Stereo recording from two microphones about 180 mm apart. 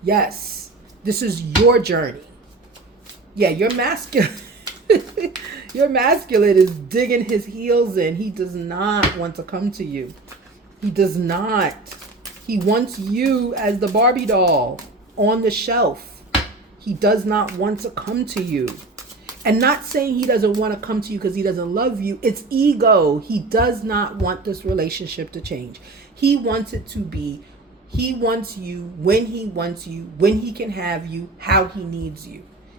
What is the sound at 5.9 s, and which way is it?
Speech, 60° right (ahead or behind).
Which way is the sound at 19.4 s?
60° right (ahead or behind).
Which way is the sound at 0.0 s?
55° right (ahead or behind).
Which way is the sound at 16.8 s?
60° right (ahead or behind).